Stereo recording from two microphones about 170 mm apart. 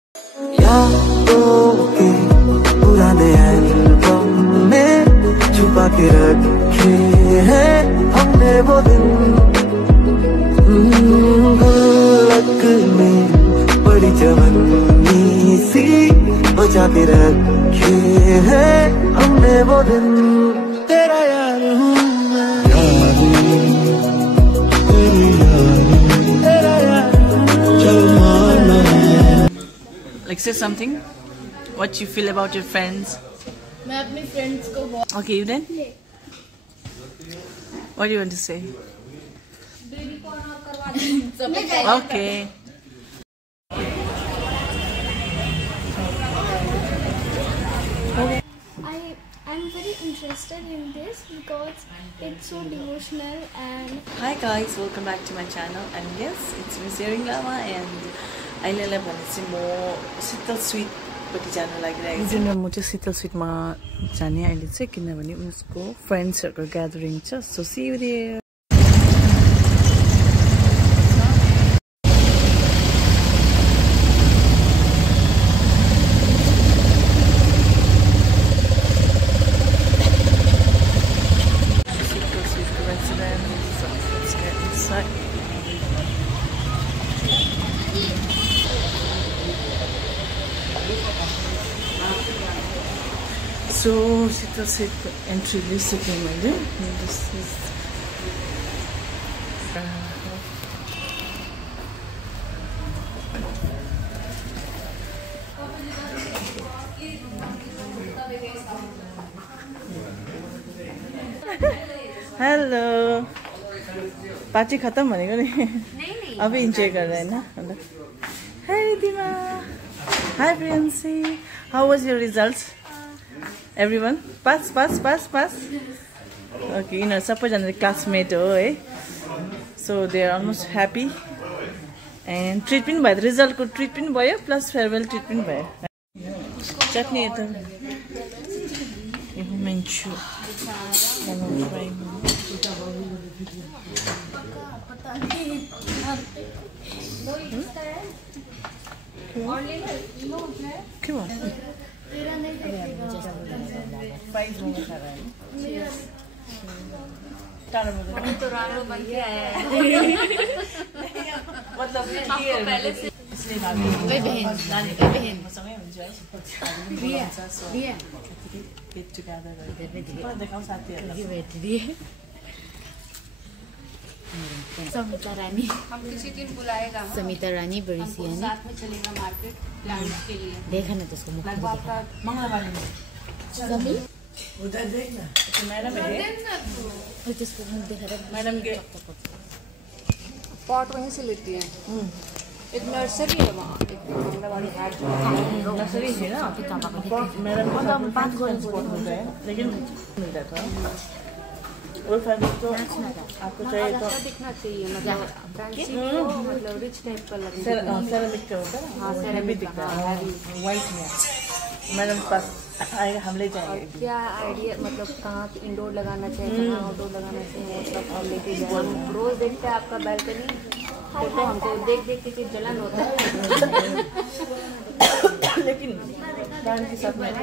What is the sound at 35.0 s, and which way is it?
A woman's voice, 15° right (ahead or behind).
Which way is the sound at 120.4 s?
10° right (ahead or behind).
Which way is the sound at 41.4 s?
15° right (ahead or behind).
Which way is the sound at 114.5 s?
10° right (ahead or behind).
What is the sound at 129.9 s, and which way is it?
A woman's voice, 10° right (ahead or behind).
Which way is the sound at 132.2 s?
5° right (ahead or behind).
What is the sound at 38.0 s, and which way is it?
A woman's voice, 15° right (ahead or behind).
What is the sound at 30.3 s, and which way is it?
A woman's voice, 5° right (ahead or behind).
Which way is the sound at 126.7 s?
10° right (ahead or behind).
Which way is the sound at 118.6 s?
15° right (ahead or behind).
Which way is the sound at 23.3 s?
Centre (ahead or behind).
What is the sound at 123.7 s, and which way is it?
A woman's voice, 10° right (ahead or behind).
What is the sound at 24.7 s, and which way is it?
Music, centre (ahead or behind).